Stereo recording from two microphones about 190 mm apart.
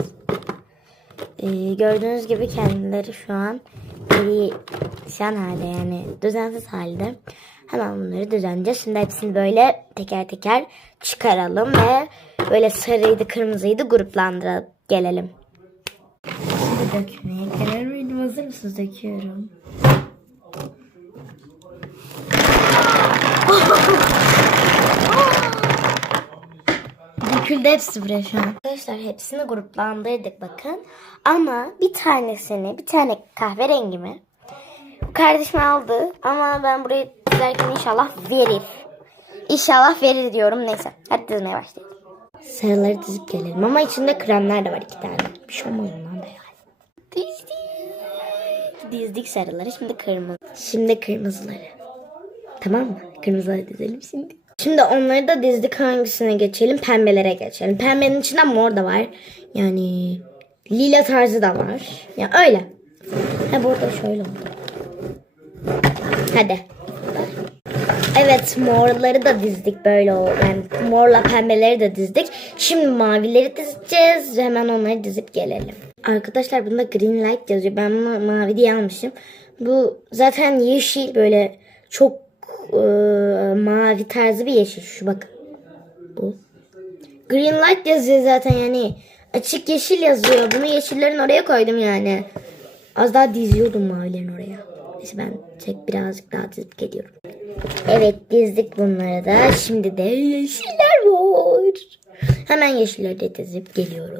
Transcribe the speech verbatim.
Ee, gördüğünüz gibi kendileri şu an perişan halde, yani düzensiz halde. Hemen bunları düzenleyeceğiz. Şimdi hepsini böyle teker teker çıkaralım ve böyle sarıydı kırmızıydı gruplandıralım. Gelelim. Şimdi dökmeye karar verdim. Hazır mısınız? Döküyorum. Döküldü hepsi buraya şu an. Arkadaşlar hepsini gruplandırdık bakın. Ama bir tanesini, bir tane kahverengi mi? Kardeşim aldı ama ben burayı dizerken inşallah verir. İnşallah verir diyorum. Neyse hadi dizmeye başlayalım. Sarıları dizip gelelim ama içinde kremler de var iki tane. Bir şey olmaz ondan da yani. Dizdik. Dizdik sarıları, şimdi kırmızı. Şimdi kırmızıları. Tamam mı? Kırmızıları dizelim şimdi. Şimdi onları da dizdik, hangisine geçelim? Pembelere geçelim. Pembenin içinde mor da var. Yani lila tarzı da var. Ya yani öyle. Ha burada şöyle oldu. Hadi. Evet, morları da dizdik böyle oldu. Yani morla pembeleri de dizdik. Şimdi mavileri dizeceğiz. Hemen onları dizip gelelim. Arkadaşlar bunda green light yazıyor. Ben bunu mavi diye almışım. Bu zaten yeşil, böyle çok e, mavi tarzı bir yeşil. Şu bakın. Bu. Green light yazıyor zaten, yani açık yeşil yazıyor. Bunu yeşillerin oraya koydum yani. Az daha diziyordum mavilerin oraya. Neyse ben tek birazcık daha dizip geliyorum. Evet, dizdik bunları da. Şimdi de yeşiller var. Hemen yeşilleri de dizip geliyorum.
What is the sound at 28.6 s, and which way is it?
A woman's voice, centre (ahead or behind).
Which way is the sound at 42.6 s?
5° left (ahead or behind).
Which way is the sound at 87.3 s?
Centre (ahead or behind).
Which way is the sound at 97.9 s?
Centre (ahead or behind).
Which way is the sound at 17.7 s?
10° left (ahead or behind).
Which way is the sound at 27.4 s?
15° left (ahead or behind).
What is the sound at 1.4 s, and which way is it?
A woman's voice, centre (ahead or behind).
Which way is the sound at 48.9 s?
35° right (ahead or behind).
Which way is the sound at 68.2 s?
Centre (ahead or behind).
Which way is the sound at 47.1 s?
30° right (ahead or behind).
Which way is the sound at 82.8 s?
Centre (ahead or behind).